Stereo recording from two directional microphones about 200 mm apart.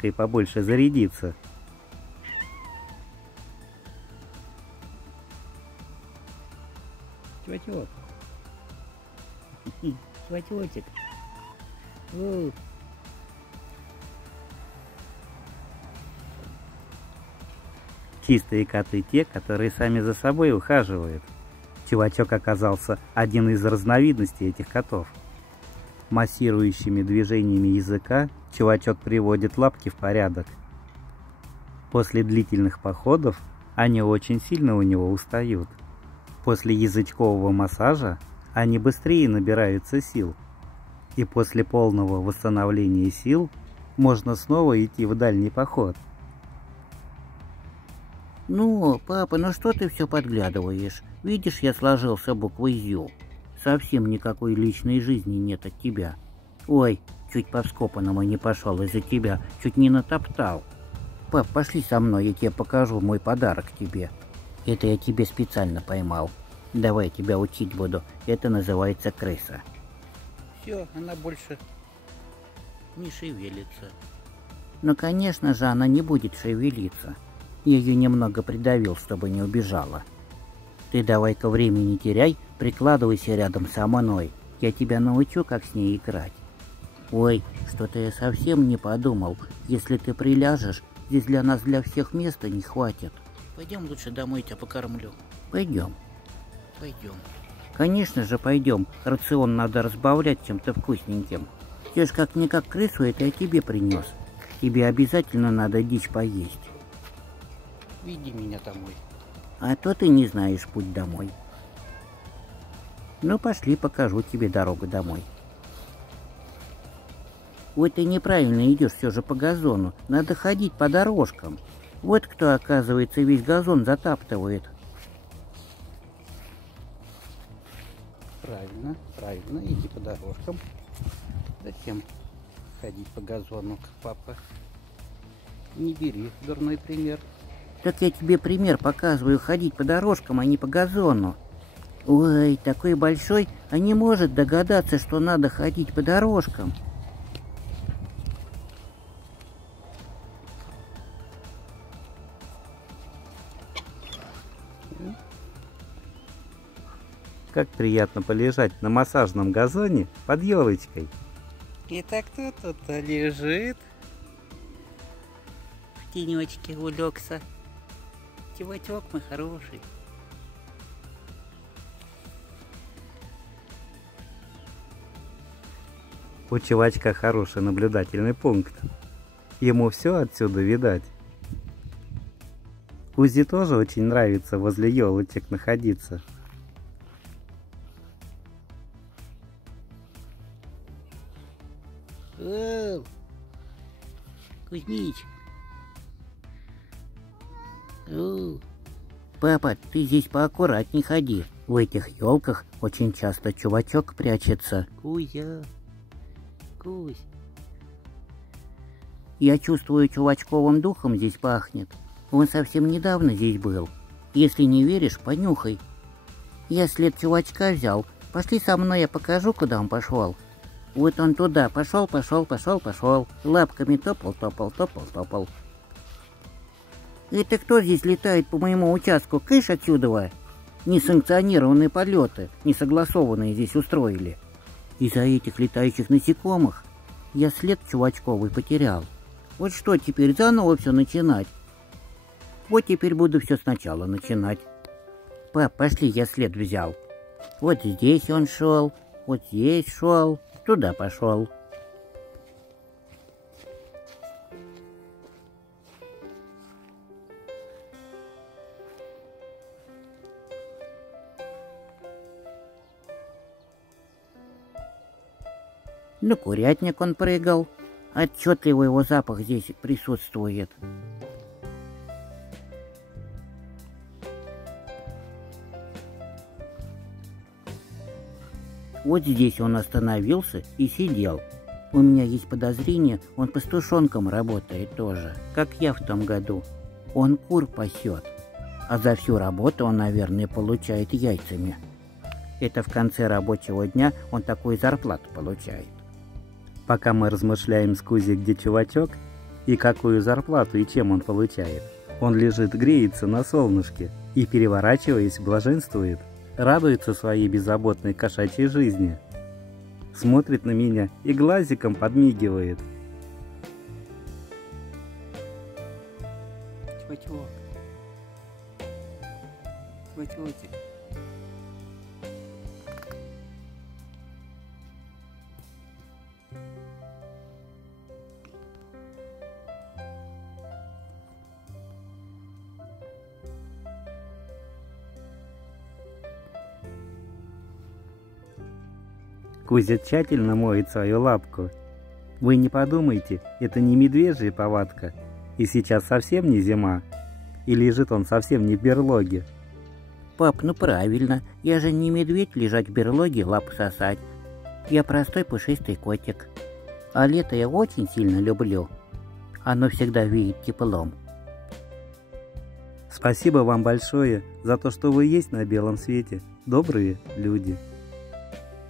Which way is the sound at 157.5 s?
20° left (ahead or behind).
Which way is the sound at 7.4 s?
50° left (ahead or behind).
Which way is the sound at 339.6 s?
15° left (ahead or behind).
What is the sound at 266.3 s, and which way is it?
Speech, 15° left (ahead or behind).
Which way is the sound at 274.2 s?
Centre (ahead or behind).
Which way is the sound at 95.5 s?
15° left (ahead or behind).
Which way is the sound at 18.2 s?
10° left (ahead or behind).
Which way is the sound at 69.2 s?
15° left (ahead or behind).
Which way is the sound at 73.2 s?
Centre (ahead or behind).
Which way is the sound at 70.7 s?
5° left (ahead or behind).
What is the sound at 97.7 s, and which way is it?
Speech, 15° left (ahead or behind).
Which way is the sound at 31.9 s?
10° left (ahead or behind).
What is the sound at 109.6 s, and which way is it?
Speech, 15° left (ahead or behind).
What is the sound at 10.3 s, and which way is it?
Speech, 50° left (ahead or behind).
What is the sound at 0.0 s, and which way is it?
Speech, 10° left (ahead or behind).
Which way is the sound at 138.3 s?
15° left (ahead or behind).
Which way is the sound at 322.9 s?
Centre (ahead or behind).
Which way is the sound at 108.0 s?
5° left (ahead or behind).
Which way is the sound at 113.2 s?
10° left (ahead or behind).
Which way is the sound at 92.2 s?
15° left (ahead or behind).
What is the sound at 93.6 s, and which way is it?
Speech, centre (ahead or behind).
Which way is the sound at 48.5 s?
15° left (ahead or behind).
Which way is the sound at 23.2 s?
10° left (ahead or behind).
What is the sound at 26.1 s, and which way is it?
Speech, 15° left (ahead or behind).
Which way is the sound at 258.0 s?
Centre (ahead or behind).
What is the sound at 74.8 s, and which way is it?
Speech, 15° left (ahead or behind).